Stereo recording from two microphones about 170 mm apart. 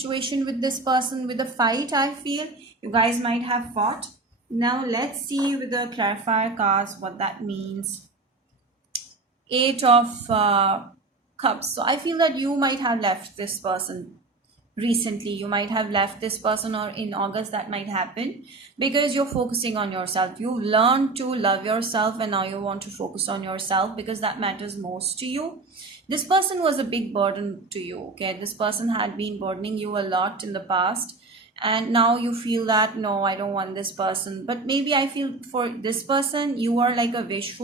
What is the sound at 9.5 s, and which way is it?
A woman's voice, 30° right (ahead or behind).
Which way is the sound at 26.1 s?
30° right (ahead or behind).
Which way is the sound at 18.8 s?
30° right (ahead or behind).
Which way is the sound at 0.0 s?
30° right (ahead or behind).